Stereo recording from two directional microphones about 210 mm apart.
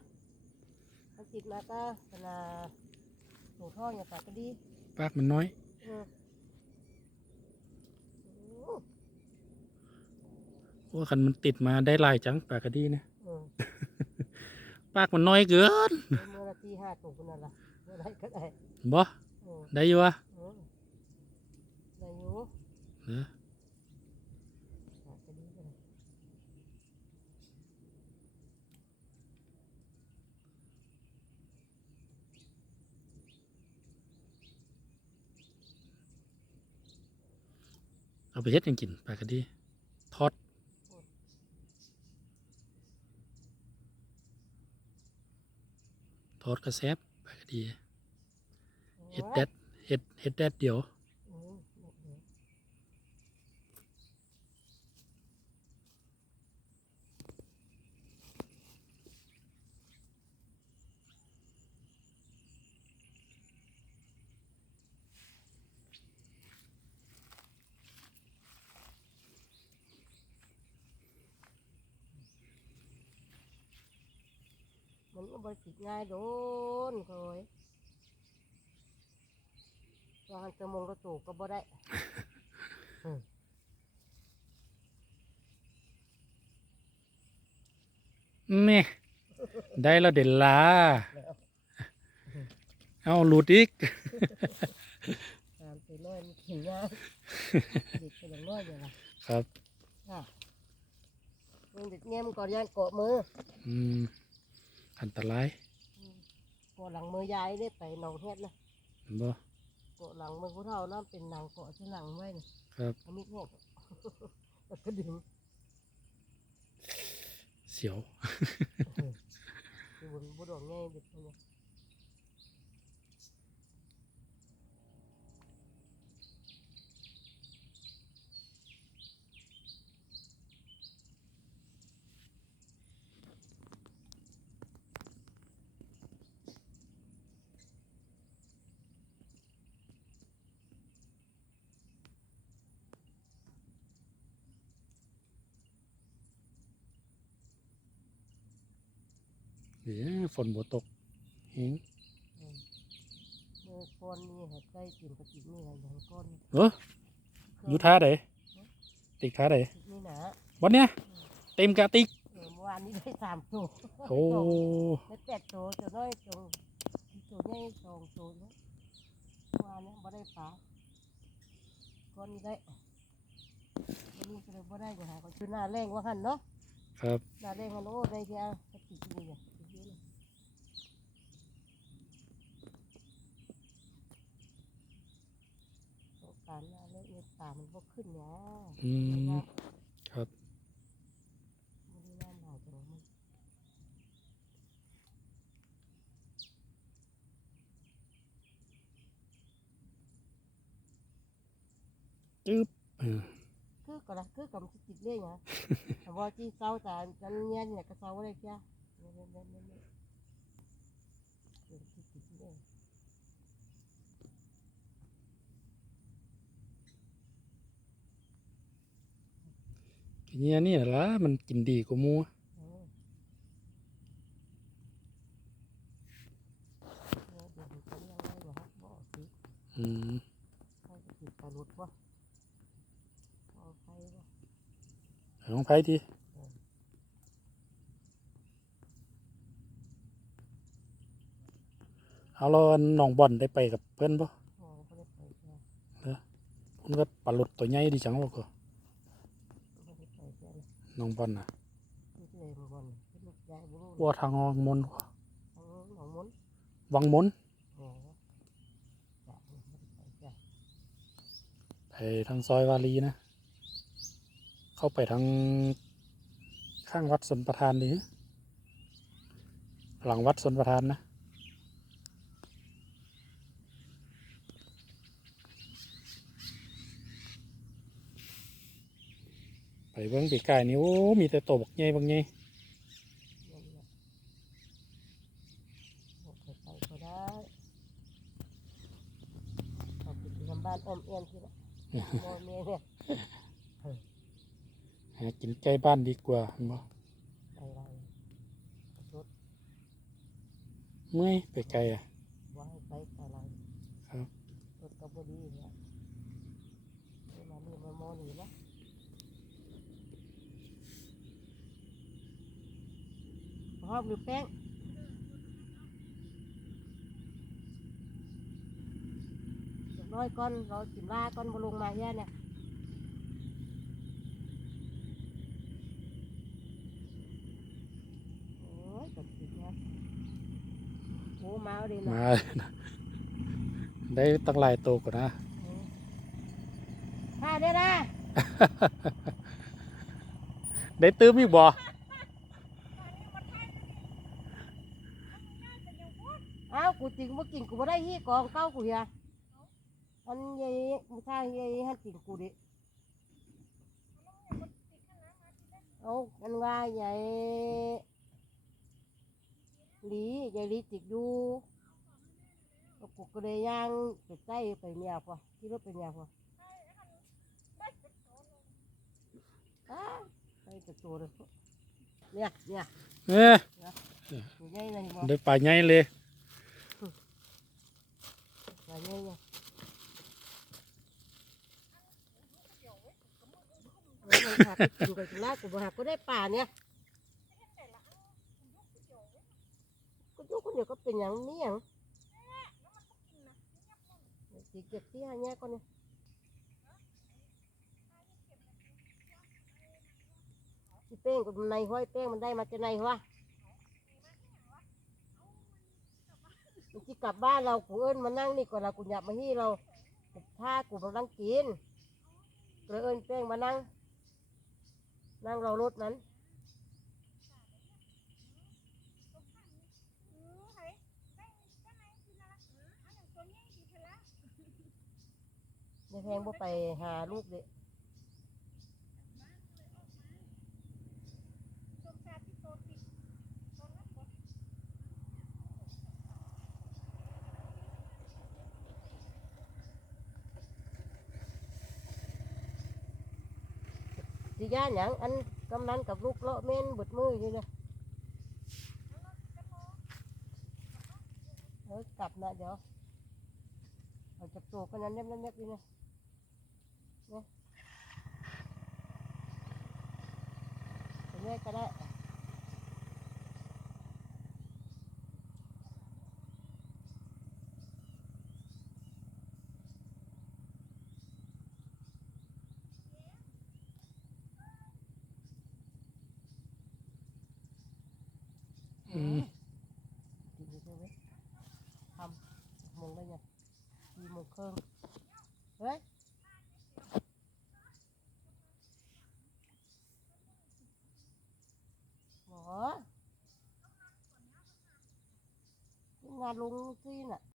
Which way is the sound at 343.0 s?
25° left (ahead or behind).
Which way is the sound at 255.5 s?
Centre (ahead or behind).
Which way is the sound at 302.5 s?
5° left (ahead or behind).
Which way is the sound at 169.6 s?
Centre (ahead or behind).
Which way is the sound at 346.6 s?
Centre (ahead or behind).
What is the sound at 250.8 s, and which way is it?
Speech, 15° right (ahead or behind).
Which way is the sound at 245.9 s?
10° right (ahead or behind).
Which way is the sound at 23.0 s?
Centre (ahead or behind).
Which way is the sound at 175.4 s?
5° left (ahead or behind).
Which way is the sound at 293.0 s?
15° right (ahead or behind).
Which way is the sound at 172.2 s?
Centre (ahead or behind).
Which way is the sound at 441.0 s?
50° left (ahead or behind).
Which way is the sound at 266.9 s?
15° right (ahead or behind).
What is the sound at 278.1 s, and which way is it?
Hiss, 35° left (ahead or behind).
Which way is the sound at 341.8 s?
25° left (ahead or behind).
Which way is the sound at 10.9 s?
Centre (ahead or behind).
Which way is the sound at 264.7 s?
15° right (ahead or behind).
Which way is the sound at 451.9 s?
Centre (ahead or behind).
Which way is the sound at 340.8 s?
5° left (ahead or behind).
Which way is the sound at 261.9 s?
15° right (ahead or behind).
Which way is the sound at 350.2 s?
Centre (ahead or behind).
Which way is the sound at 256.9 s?
15° right (ahead or behind).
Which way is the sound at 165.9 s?
5° right (ahead or behind).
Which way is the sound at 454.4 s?
Centre (ahead or behind).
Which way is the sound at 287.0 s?
Centre (ahead or behind).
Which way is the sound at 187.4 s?
5° left (ahead or behind).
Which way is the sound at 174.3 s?
Centre (ahead or behind).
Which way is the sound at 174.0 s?
Centre (ahead or behind).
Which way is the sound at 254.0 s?
5° right (ahead or behind).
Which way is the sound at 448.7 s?
Centre (ahead or behind).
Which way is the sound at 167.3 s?
5° right (ahead or behind).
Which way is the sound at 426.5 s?
Centre (ahead or behind).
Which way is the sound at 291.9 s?
15° right (ahead or behind).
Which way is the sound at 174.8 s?
20° left (ahead or behind).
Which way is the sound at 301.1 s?
15° right (ahead or behind).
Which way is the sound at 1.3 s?
Centre (ahead or behind).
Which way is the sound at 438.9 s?
30° left (ahead or behind).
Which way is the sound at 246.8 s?
10° right (ahead or behind).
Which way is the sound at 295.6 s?
15° right (ahead or behind).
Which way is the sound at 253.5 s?
5° left (ahead or behind).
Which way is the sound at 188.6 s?
10° right (ahead or behind).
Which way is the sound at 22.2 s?
5° left (ahead or behind).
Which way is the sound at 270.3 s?
15° right (ahead or behind).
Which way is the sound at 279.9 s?
5° right (ahead or behind).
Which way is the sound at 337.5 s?
10° left (ahead or behind).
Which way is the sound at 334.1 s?
5° left (ahead or behind).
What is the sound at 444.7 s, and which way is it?
Speech, 5° right (ahead or behind).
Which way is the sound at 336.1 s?
45° left (ahead or behind).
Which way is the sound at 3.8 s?
5° right (ahead or behind).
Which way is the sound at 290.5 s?
15° left (ahead or behind).